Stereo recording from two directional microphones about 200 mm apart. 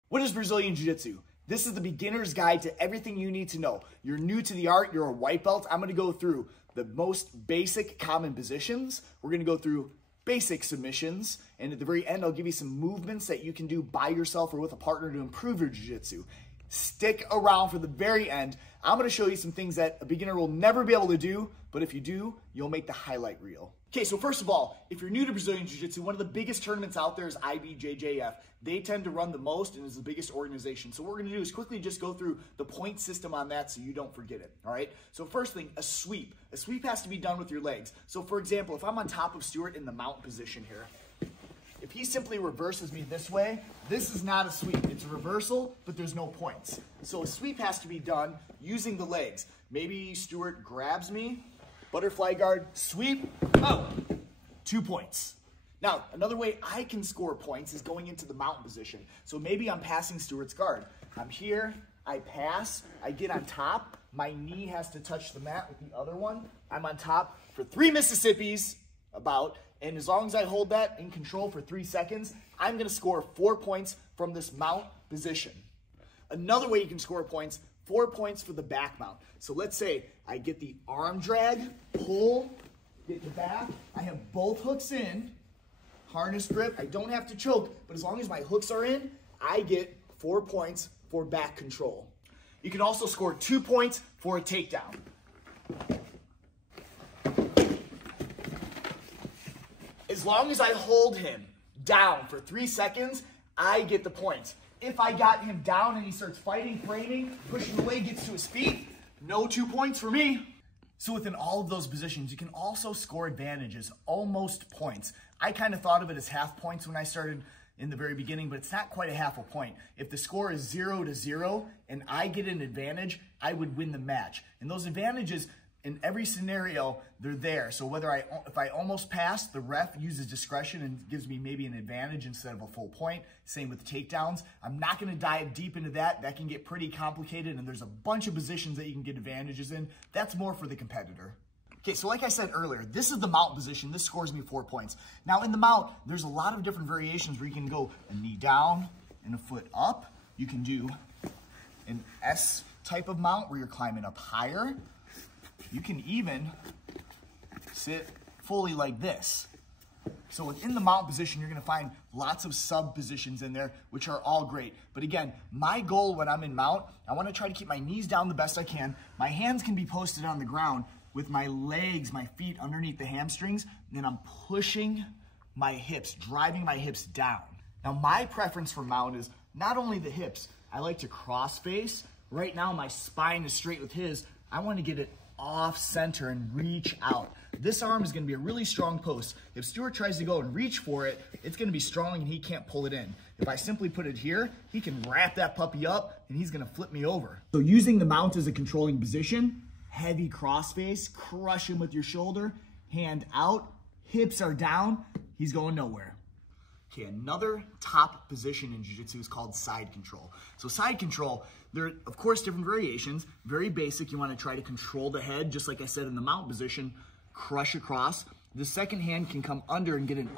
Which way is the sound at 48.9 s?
20° left (ahead or behind).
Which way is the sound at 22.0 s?
5° left (ahead or behind).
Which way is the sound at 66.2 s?
Centre (ahead or behind).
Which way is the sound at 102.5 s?
25° left (ahead or behind).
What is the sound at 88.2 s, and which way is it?
Speech, 5° left (ahead or behind).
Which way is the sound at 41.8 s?
Centre (ahead or behind).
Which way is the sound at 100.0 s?
30° left (ahead or behind).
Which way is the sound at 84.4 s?
5° left (ahead or behind).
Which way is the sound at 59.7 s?
5° left (ahead or behind).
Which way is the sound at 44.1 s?
5° left (ahead or behind).